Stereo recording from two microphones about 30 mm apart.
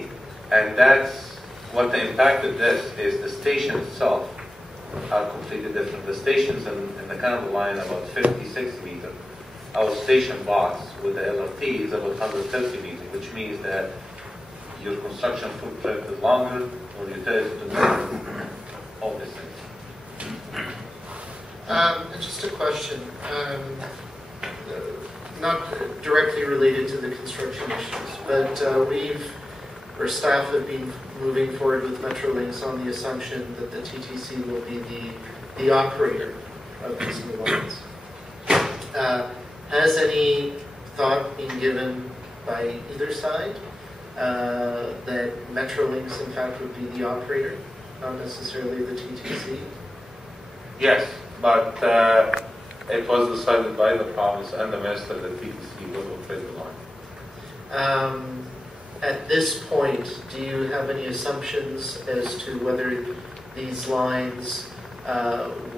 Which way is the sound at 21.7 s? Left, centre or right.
Centre.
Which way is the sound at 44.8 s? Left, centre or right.
Centre.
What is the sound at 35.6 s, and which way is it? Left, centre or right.
A man's voice, centre.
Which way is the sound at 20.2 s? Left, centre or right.
Centre.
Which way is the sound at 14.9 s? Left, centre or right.
Centre.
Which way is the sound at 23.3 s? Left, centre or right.
Centre.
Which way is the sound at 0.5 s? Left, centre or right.
Centre.